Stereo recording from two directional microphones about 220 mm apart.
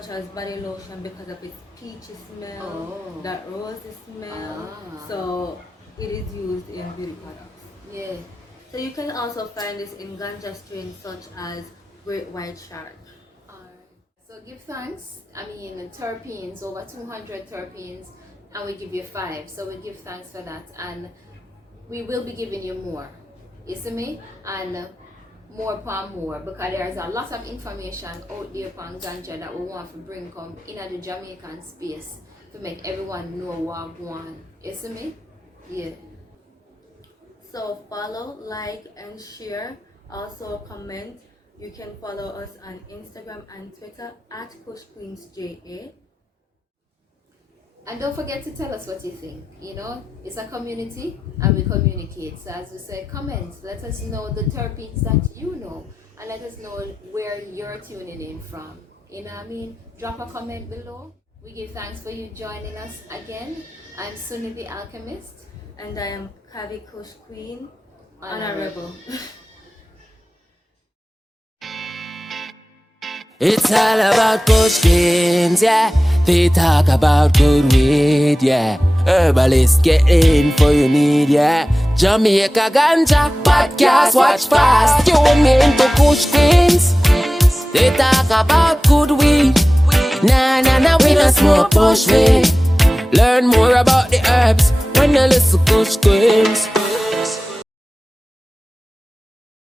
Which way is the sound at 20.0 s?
15° right (ahead or behind).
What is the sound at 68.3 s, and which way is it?
A woman's voice, 15° left (ahead or behind).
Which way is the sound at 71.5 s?
Centre (ahead or behind).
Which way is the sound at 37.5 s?
15° left (ahead or behind).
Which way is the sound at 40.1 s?
15° left (ahead or behind).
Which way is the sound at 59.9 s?
10° right (ahead or behind).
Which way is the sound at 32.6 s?
15° right (ahead or behind).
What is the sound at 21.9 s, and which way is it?
A woman's voice, 15° right (ahead or behind).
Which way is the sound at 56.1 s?
15° right (ahead or behind).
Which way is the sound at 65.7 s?
15° left (ahead or behind).